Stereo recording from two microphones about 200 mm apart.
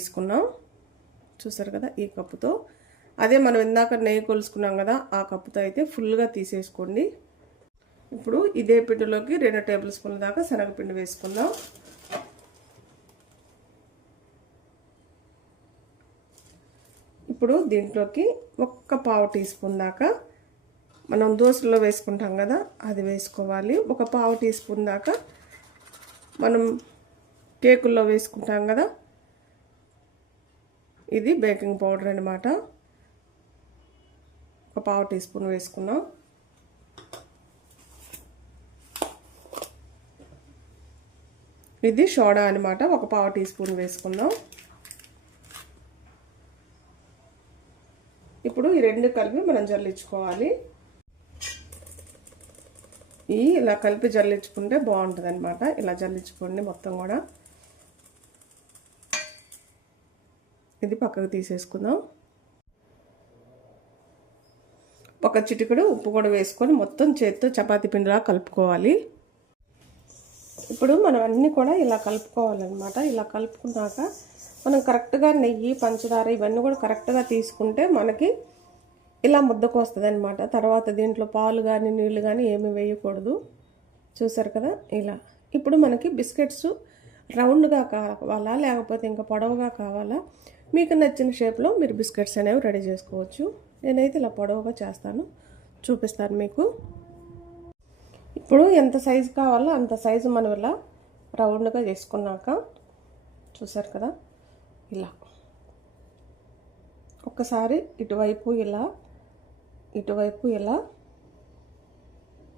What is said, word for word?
తీసుకున్నాం. చూసారు కదా ఈ కప్పుతో. అదే మనం ఇందాక నెయ్యి కొలుసుకున్నాం కదా ఆ కప్పుతో అయితే ఫుల్గా తీసేసుకోండి. ఇప్పుడు ఇదే పిండిలోకి రెండు టేబుల్ స్పూన్ల దాకా శనగపిండి వేసుకుందాం. ఇప్పుడు దీంట్లోకి ఒక్క పావు టీ స్పూన్ దాకా మనం దోశలో వేసుకుంటాం కదా అది వేసుకోవాలి. ఒక పావు టీ స్పూన్ దాకా మనం కేకుల్లో వేసుకుంటాం కదా ఇది బేకింగ్ పౌడర్ అన్నమాట. ఒక పావు టీ స్పూన్ వేసుకున్నాం. ఇది సోడా అన్నమాట. ఒక పావు టీ స్పూన్ వేసుకుందాం. ఇప్పుడు ఈ రెండు కలిపి మనం జల్లించుకోవాలి. ఈ ఇలా కలిపి జల్లించుకుంటే బాగుంటుంది అనమాట. ఇలా జల్లించుకోండి మొత్తం కూడా. ఇది పక్కకు తీసేసుకుందాం. ఒక చిటికెడు ఉప్పు కూడా వేసుకొని మొత్తం చేత్తో చపాతీ పిండిలా కలుపుకోవాలి. ఇప్పుడు మనం అన్నీ కూడా ఇలా కలుపుకోవాలన్నమాట. ఇలా కలుపుకున్నాక మనం కరెక్ట్గా నెయ్యి పంచదార ఇవన్నీ కూడా కరెక్ట్గా తీసుకుంటే మనకి ఇలా ముద్దకు వస్తుంది అనమాట. తర్వాత దీంట్లో పాలు కానీ నీళ్ళు కానీ ఏమి వేయకూడదు. చూసారు కదా ఇలా. ఇప్పుడు మనకి బిస్కెట్స్ రౌండ్గా కావాలా లేకపోతే ఇంకా పొడవుగా కావాలా మీకు నచ్చిన షేప్లో మీరు బిస్కెట్స్ అనేవి రెడీ చేసుకోవచ్చు. నేనైతే ఇలా పొడవుగా చేస్తాను, చూపిస్తాను మీకు. ఇప్పుడు ఎంత సైజు కావాలో అంత సైజు మనం ఇలా రౌండ్గా చేసుకున్నాక చూసారు కదా ఇలా ఒక్కసారి ఇటువైపు ఇలా ఇటువైపు ఇలా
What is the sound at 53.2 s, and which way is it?
Speech, 50° right (ahead or behind).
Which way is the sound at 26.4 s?
55° right (ahead or behind).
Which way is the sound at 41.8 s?
50° right (ahead or behind).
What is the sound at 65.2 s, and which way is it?
Speech, 50° right (ahead or behind).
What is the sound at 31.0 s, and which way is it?
Speech, 55° right (ahead or behind).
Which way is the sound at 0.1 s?
50° right (ahead or behind).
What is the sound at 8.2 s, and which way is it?
Speech, 55° right (ahead or behind).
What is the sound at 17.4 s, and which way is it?
Speech, 55° right (ahead or behind).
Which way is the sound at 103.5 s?
30° right (ahead or behind).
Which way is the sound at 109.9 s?
30° right (ahead or behind).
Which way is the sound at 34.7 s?
50° right (ahead or behind).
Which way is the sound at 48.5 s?
55° right (ahead or behind).